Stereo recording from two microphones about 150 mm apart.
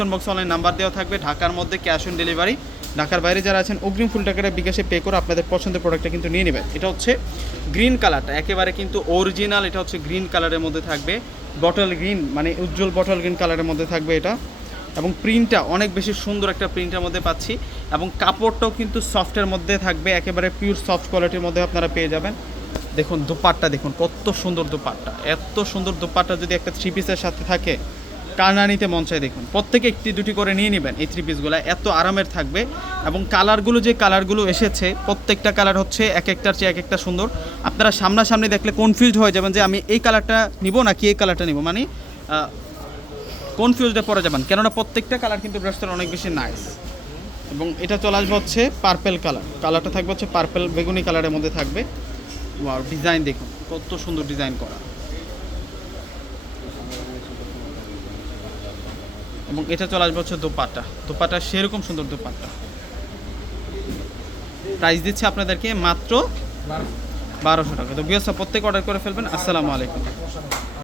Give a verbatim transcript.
Box online number দেওয়া থাকবে, ঢাকার মধ্যে ক্যাশ অন ডেলিভারি, ঢাকার বাইরে যারা আছেন অগ্রিম ফুল টাকাটা বিকাশে পে করে আপনাদের পছন্দের প্রোডাক্টটা কিন্তু নিয়ে নেবেন। এটা হচ্ছে গ্রিন কালারটা, একেবারে কিন্তু অরিজিনাল, এটা হচ্ছে গ্রিন কালারের মধ্যে থাকবে, বটল গ্রিন মানে উজ্জ্বল বটল গ্রিন কালারের মধ্যে থাকবে এটা, এবং প্রিন্টটা অনেক বেশি সুন্দর একটা প্রিন্টের মধ্যে পাচ্ছি, এবং কাপড়টাও কিন্তু সফটের মধ্যে থাকবে, একেবারে পিওর সফট কোয়ালিটির মধ্যে আপনারা পেয়ে যাবেন। দেখুন দোপাট্টা দেখুন কত সুন্দর দোপাট্টা, এত সুন্দর দোপাট্টা যদি একটা থ্রি পিসের সাথে থাকে কার না নিতে মন চায়। দেখুন প্রত্যেকে একটি দুটি করে নিয়ে নেবেন এই থ্রি পিসগুলো, এত আরামের থাকবে, এবং কালারগুলো যে কালারগুলো এসেছে প্রত্যেকটা কালার হচ্ছে এক একটার চেয়ে এক একটা সুন্দর। আপনারা সামনাসামনি দেখলে কনফিউজড হয়ে যাবেন যে আমি এই কালারটা নিব নাকি এই কালারটা নিব, মানে কনফিউজডে পড়ে যাবেন, কেননা প্রত্যেকটা কালার কিন্তু ব্রাশটার অনেক বেশি নাইস। এবং এটা চলে আসবে হচ্ছে পার্পেল কালার, কালারটা থাকবে হচ্ছে পার্পেল বেগুনি কালারের মধ্যে থাকবে। আর ডিজাইন দেখুন কত সুন্দর ডিজাইন করা, এবং এটা চলে আসবে হচ্ছে দোপাট্টা, দোপাট্টা সেরকম সুন্দর দোপাট্টা। প্রাইস দিচ্ছে আপনাদেরকে মাত্র বারোশো টাকা। তো বিয়ার্স প্রত্যেক অর্ডার করে ফেলবেন। আসসালামু আলাইকুম।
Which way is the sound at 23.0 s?
30° left (ahead or behind).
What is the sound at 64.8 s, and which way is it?
Speech, centre (ahead or behind).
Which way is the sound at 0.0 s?
Centre (ahead or behind).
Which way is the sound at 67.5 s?
5° left (ahead or behind).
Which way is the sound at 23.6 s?
20° left (ahead or behind).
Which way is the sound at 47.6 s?
Centre (ahead or behind).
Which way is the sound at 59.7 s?
Centre (ahead or behind).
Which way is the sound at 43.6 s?
Centre (ahead or behind).